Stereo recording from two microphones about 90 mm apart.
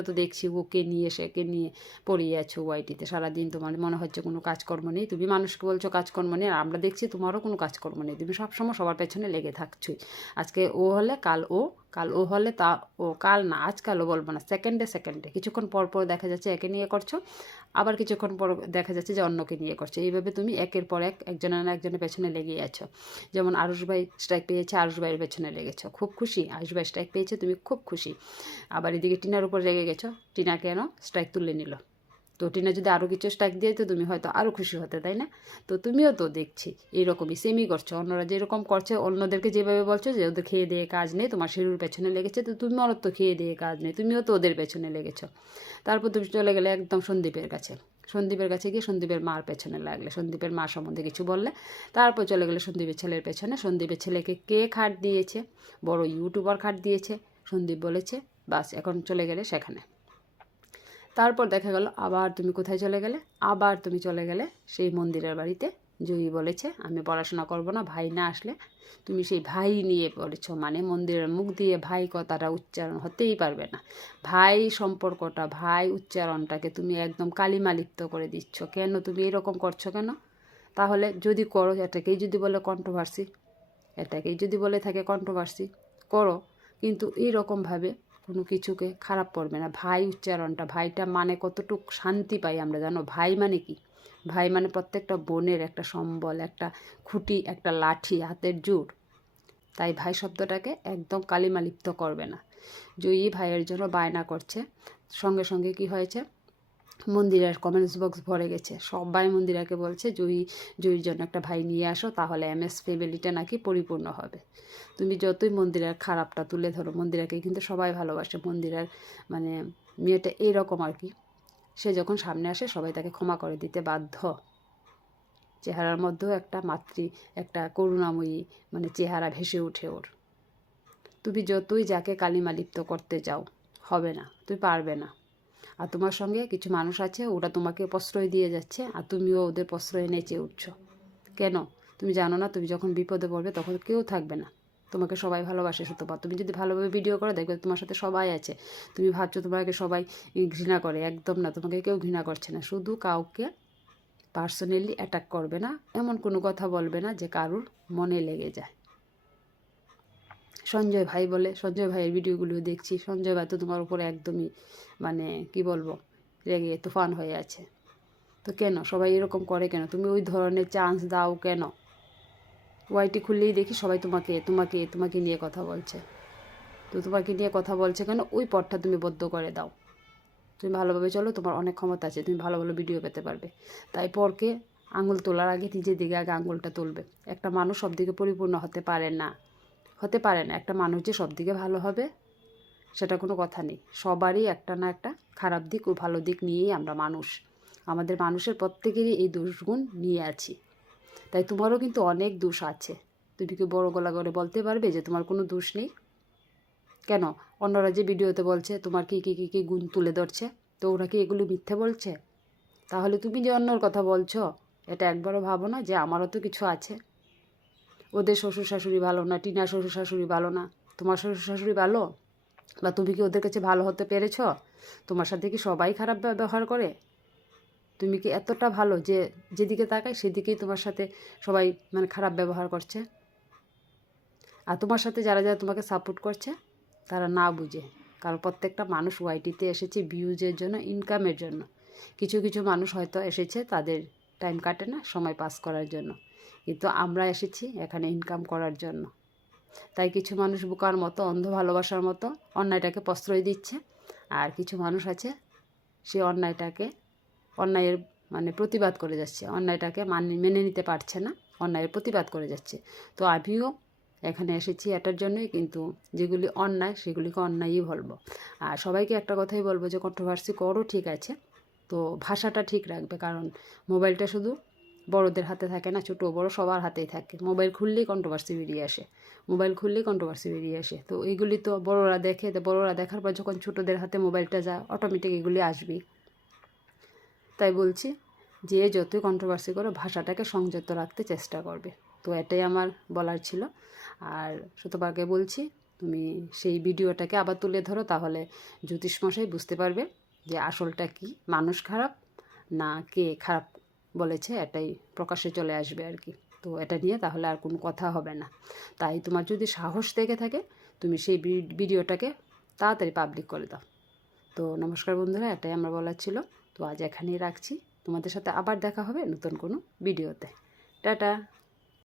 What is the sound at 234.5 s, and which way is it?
A woman's voice, 40° right (ahead or behind).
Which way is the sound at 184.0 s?
40° right (ahead or behind).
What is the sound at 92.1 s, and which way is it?
Speech, 45° right (ahead or behind).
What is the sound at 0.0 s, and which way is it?
Speech, 45° right (ahead or behind).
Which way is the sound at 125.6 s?
40° right (ahead or behind).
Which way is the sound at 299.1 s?
40° right (ahead or behind).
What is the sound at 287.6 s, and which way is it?
Speech, 40° right (ahead or behind).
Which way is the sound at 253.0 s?
45° right (ahead or behind).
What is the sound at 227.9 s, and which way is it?
A woman's voice, 40° right (ahead or behind).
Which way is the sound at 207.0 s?
45° right (ahead or behind).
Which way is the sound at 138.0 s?
45° right (ahead or behind).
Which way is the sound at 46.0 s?
45° right (ahead or behind).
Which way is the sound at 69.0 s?
45° right (ahead or behind).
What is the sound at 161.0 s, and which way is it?
A woman's voice, 40° right (ahead or behind).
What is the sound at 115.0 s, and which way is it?
A woman's voice, 45° right (ahead or behind).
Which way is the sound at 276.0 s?
45° right (ahead or behind).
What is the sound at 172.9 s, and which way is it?
Speech, 40° right (ahead or behind).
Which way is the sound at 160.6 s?
40° right (ahead or behind).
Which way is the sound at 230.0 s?
40° right (ahead or behind).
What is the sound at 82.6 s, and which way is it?
A woman's voice, 35° right (ahead or behind).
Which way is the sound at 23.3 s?
50° right (ahead or behind).